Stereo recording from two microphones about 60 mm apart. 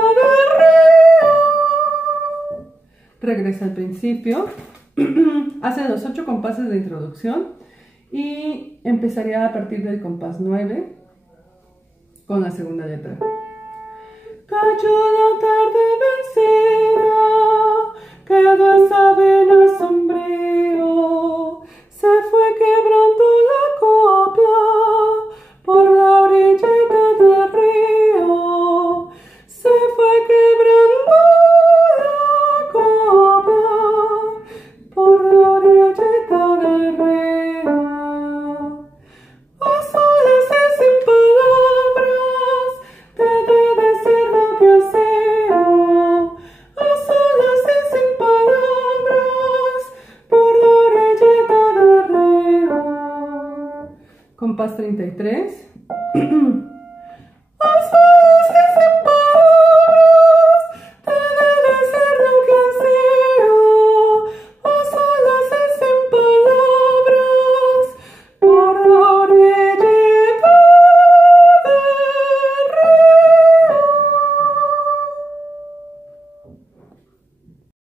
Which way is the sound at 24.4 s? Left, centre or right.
Centre.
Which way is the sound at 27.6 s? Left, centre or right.
Centre.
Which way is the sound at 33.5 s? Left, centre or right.
Centre.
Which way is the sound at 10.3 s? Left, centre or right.
Centre.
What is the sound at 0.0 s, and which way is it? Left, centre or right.
Singing, centre.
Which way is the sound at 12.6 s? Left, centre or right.
Centre.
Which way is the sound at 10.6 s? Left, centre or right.
Centre.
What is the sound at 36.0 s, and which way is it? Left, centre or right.
Humming, centre.